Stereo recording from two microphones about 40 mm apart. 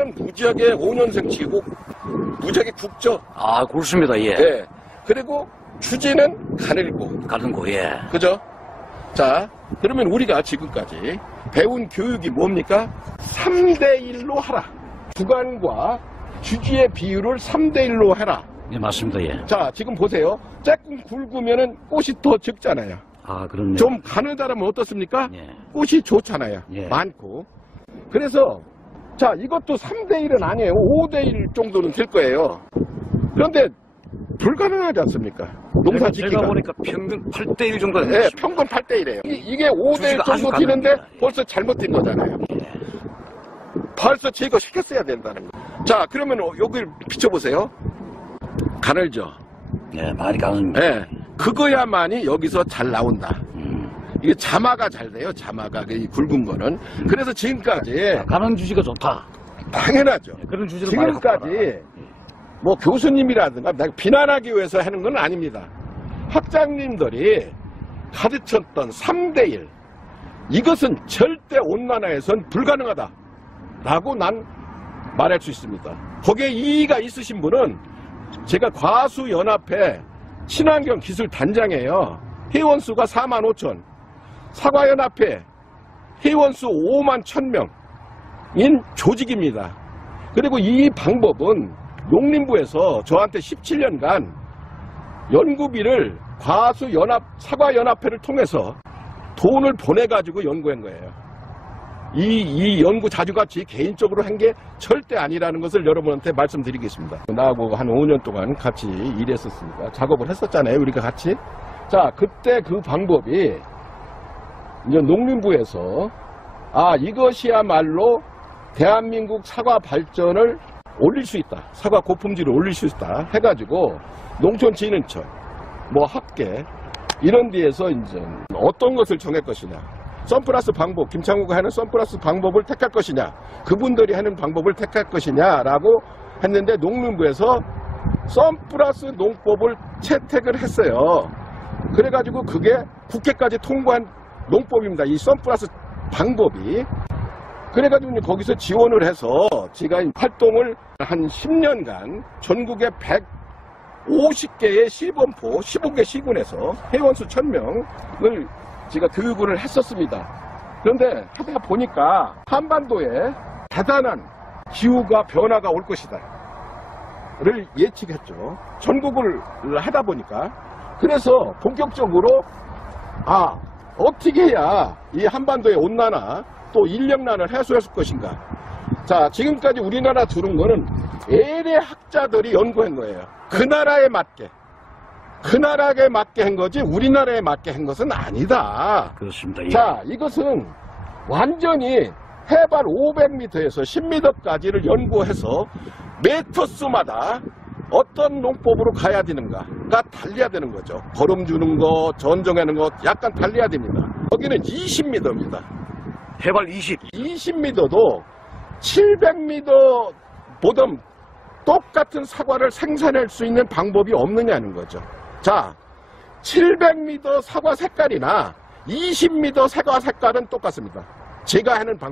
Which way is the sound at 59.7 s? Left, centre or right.
Left.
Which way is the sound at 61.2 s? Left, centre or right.
Left.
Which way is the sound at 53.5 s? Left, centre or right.
Centre.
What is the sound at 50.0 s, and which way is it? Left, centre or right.
Speech, centre.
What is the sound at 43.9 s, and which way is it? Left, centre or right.
A man's voice, left.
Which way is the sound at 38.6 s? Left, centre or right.
Left.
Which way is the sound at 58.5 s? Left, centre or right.
Centre.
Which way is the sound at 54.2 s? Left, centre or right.
Centre.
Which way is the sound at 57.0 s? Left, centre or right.
Centre.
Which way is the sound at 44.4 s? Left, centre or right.
Left.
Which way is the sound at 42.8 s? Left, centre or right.
Left.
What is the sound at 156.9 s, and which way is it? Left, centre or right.
Speech, left.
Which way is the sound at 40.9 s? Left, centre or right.
Left.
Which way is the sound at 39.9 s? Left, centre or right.
Centre.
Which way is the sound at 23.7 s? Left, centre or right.
Left.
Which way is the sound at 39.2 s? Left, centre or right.
Left.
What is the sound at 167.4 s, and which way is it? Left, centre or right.
A man's voice, left.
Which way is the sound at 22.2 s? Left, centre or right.
Left.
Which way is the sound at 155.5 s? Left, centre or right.
Left.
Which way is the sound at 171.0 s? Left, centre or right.
Centre.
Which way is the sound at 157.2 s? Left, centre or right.
Centre.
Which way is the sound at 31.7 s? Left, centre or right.
Left.